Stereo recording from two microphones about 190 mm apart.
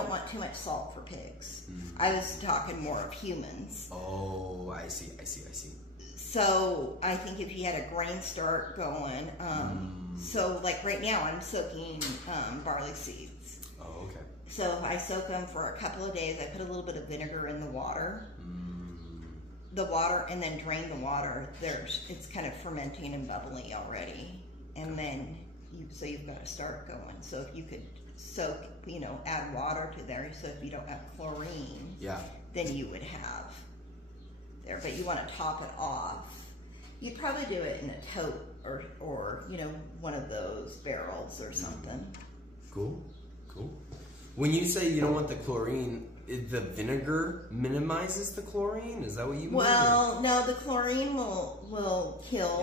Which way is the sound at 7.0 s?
30° left (ahead or behind).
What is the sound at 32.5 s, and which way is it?
Speech, 35° left (ahead or behind).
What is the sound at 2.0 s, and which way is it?
Speech, 30° left (ahead or behind).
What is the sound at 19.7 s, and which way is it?
Speech, 30° left (ahead or behind).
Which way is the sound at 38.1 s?
25° left (ahead or behind).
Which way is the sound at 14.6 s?
30° left (ahead or behind).